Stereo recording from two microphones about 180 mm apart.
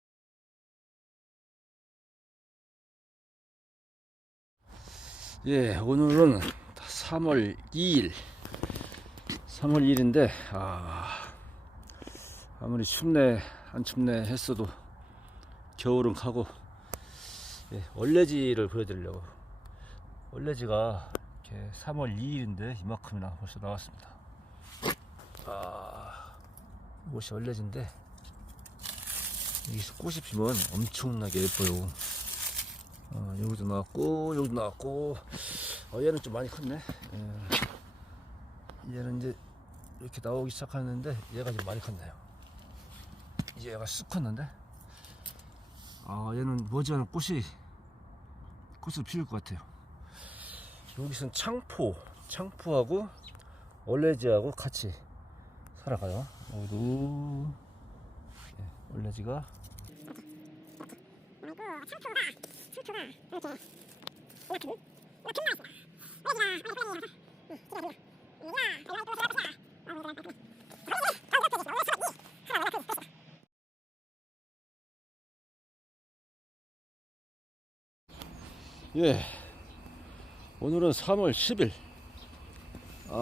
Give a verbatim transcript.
예, 오늘은 삼월 이일 삼월 이일인데 아, 아무리 춥네 안 춥네 했어도 겨울은 가고, 예, 얼레지를 보여드리려고. 얼레지가 이렇게 삼월 이일인데 이만큼이나 벌써 나왔습니다. 아, 이것이 얼레지인데 여기서 꽃이 피면 엄청나게 예뻐요. 어, 여기도 나왔고 여기도 나왔고, 어, 얘는 좀 많이 컸네. 예. 얘는 이제 이렇게 나오기 시작하는데 얘가 좀 많이 컸네요. 이제 얘가 쑥 컸는데, 아, 얘는 머지않은 꽃이 꽃을 피울 것 같아요. 여기서는 창포 창포하고 얼레지하고 같이 살아가요. 여기도, 예, 얼레지가 창포가 이렇게 이렇게 이렇게 예, 오늘은 삼월 십일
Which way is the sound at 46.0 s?
Centre (ahead or behind).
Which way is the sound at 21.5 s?
10° left (ahead or behind).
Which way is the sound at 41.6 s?
Centre (ahead or behind).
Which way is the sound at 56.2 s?
20° left (ahead or behind).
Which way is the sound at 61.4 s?
Centre (ahead or behind).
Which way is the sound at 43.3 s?
20° right (ahead or behind).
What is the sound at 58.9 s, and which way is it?
Speech, 10° left (ahead or behind).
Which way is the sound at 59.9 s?
5° left (ahead or behind).